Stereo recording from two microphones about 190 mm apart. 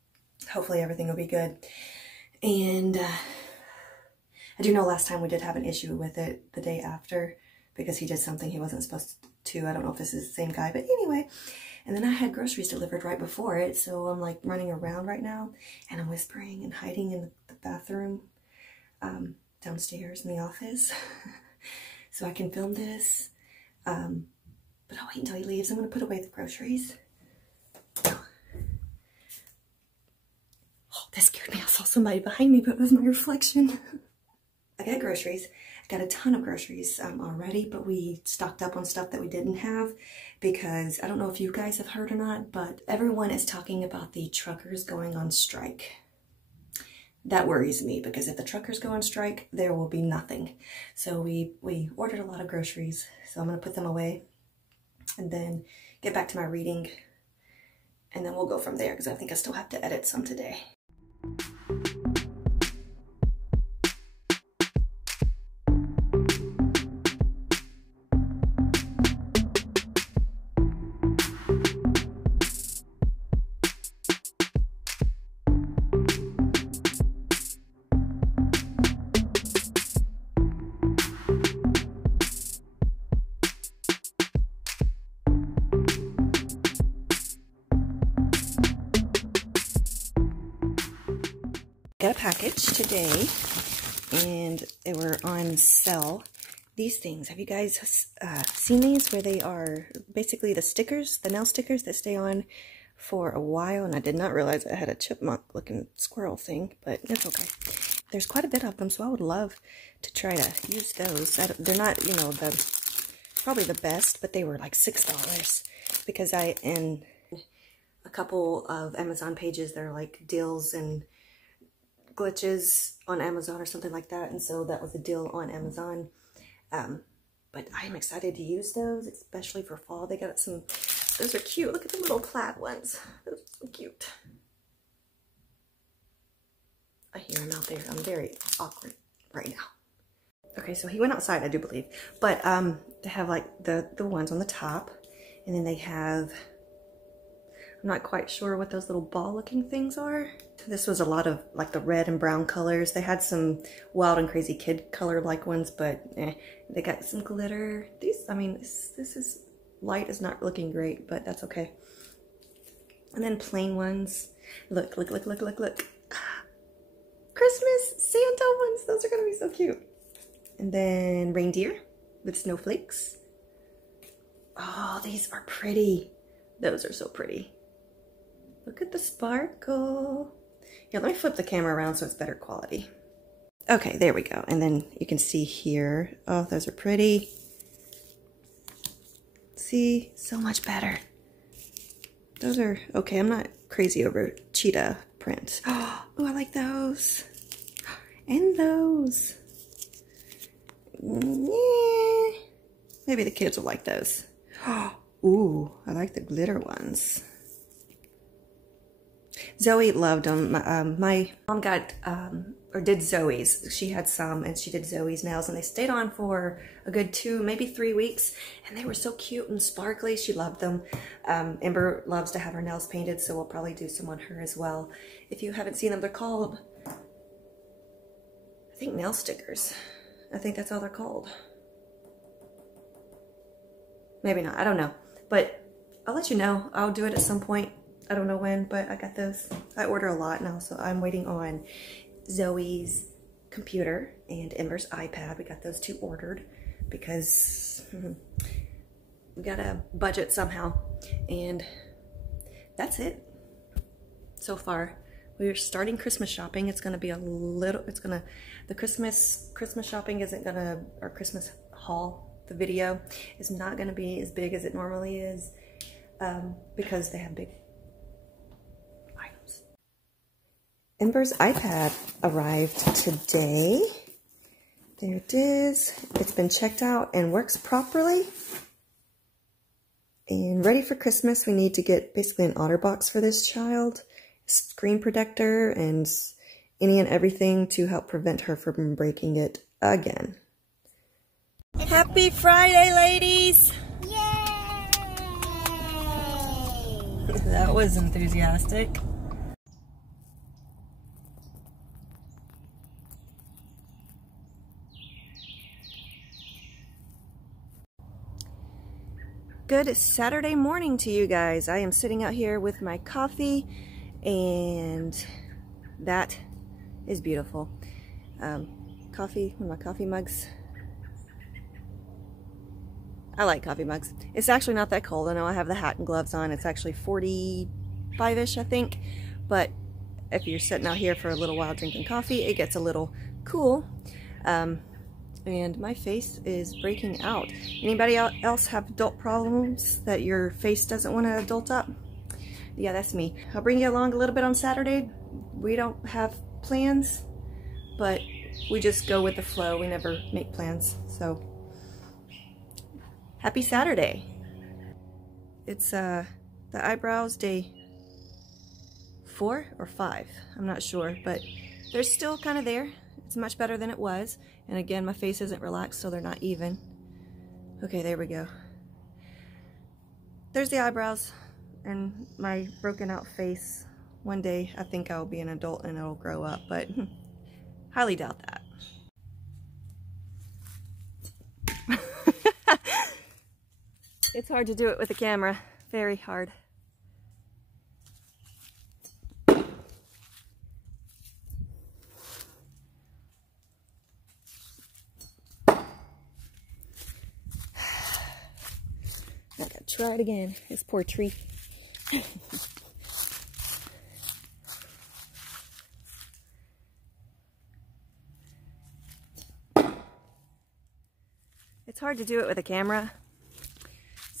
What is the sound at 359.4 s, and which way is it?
A woman's voice, 5° right (ahead or behind).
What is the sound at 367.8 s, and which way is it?
A woman's voice, centre (ahead or behind).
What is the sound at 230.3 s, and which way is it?
Speech, centre (ahead or behind).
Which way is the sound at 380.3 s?
Centre (ahead or behind).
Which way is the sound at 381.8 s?
5° left (ahead or behind).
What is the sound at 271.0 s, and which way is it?
Speech, 15° left (ahead or behind).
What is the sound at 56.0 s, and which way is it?
Speech, centre (ahead or behind).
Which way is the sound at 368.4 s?
Centre (ahead or behind).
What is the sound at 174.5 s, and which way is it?
A woman's voice, centre (ahead or behind).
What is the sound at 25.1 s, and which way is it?
Speech, 5° right (ahead or behind).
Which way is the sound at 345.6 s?
5° left (ahead or behind).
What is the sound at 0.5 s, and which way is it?
Speech, centre (ahead or behind).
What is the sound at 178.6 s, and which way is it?
A woman's voice, centre (ahead or behind).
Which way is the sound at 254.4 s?
Centre (ahead or behind).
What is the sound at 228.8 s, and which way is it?
A woman's voice, centre (ahead or behind).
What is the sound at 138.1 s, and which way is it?
Speech, 10° right (ahead or behind).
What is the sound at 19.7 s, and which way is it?
Speech, centre (ahead or behind).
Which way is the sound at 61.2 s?
Centre (ahead or behind).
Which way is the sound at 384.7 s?
15° left (ahead or behind).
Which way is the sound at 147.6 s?
Centre (ahead or behind).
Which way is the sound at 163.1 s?
Centre (ahead or behind).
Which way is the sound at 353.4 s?
5° left (ahead or behind).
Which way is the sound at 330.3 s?
5° left (ahead or behind).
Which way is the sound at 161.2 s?
5° right (ahead or behind).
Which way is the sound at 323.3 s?
5° right (ahead or behind).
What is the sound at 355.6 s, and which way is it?
A woman's voice, centre (ahead or behind).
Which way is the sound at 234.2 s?
Centre (ahead or behind).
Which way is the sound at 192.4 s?
5° right (ahead or behind).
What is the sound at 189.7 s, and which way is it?
Speech, centre (ahead or behind).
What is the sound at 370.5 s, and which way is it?
A woman's voice, centre (ahead or behind).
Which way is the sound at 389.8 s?
5° left (ahead or behind).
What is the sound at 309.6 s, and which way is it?
A woman's voice, 5° left (ahead or behind).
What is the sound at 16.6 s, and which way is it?
Speech, centre (ahead or behind).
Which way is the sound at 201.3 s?
5° right (ahead or behind).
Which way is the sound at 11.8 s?
5° right (ahead or behind).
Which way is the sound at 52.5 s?
5° left (ahead or behind).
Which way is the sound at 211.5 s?
Centre (ahead or behind).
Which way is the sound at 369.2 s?
Centre (ahead or behind).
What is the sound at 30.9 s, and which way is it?
Speech, centre (ahead or behind).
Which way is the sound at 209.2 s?
5° right (ahead or behind).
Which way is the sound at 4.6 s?
Centre (ahead or behind).